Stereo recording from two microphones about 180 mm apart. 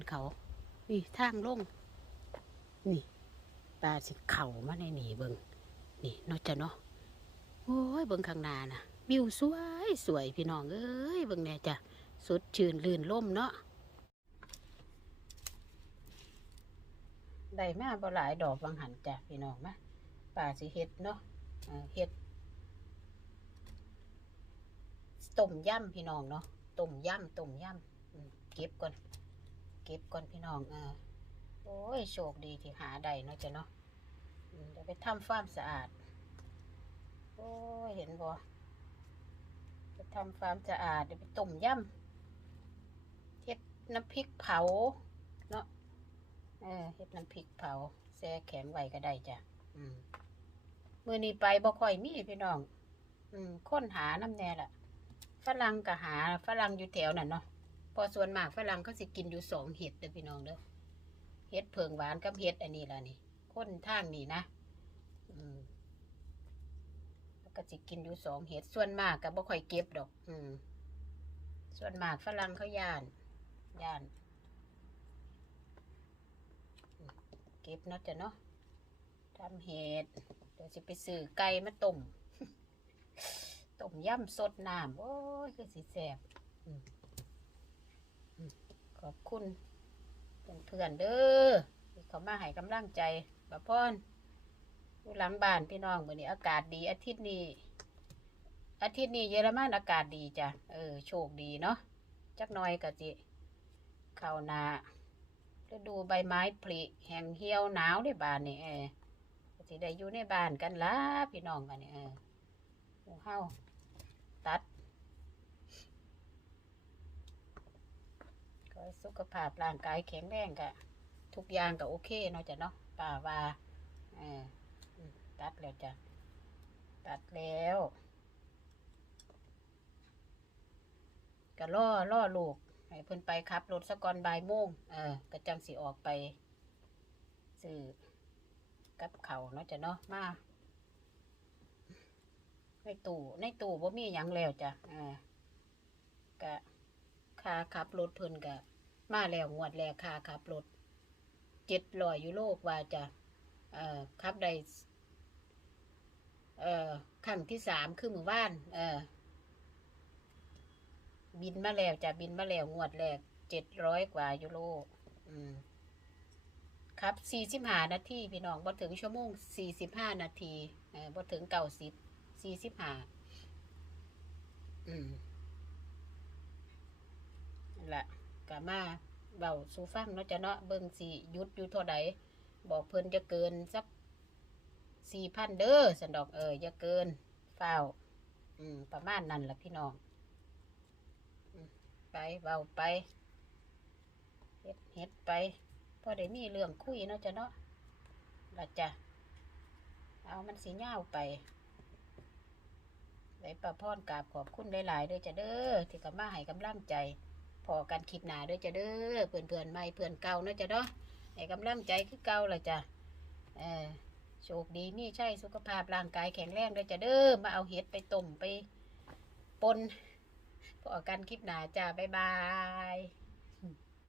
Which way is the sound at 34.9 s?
Centre (ahead or behind).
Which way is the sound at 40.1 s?
Centre (ahead or behind).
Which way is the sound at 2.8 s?
15° right (ahead or behind).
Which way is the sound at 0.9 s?
Centre (ahead or behind).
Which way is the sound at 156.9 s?
Centre (ahead or behind).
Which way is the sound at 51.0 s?
Centre (ahead or behind).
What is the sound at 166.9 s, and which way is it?
A woman's voice, centre (ahead or behind).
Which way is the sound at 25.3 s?
Centre (ahead or behind).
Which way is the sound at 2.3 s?
5° right (ahead or behind).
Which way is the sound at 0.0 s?
Centre (ahead or behind).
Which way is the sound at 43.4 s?
Centre (ahead or behind).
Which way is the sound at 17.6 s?
Centre (ahead or behind).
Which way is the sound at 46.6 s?
Centre (ahead or behind).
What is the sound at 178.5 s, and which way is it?
A woman's voice, 5° right (ahead or behind).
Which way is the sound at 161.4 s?
Centre (ahead or behind).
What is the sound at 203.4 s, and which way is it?
A woman's voice, 5° right (ahead or behind).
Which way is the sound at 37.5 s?
Centre (ahead or behind).